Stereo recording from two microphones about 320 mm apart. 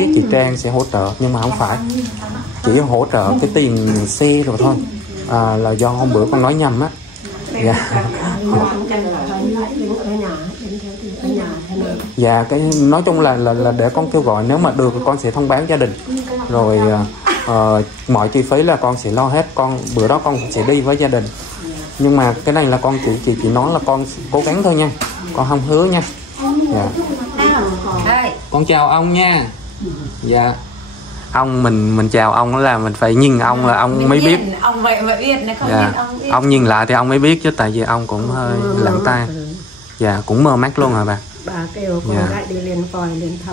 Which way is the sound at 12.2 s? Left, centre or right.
Centre.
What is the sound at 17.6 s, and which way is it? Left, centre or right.
A man's voice, centre.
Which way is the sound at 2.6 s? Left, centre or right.
Centre.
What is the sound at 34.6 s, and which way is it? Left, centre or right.
A man's voice, centre.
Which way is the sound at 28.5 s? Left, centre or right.
Centre.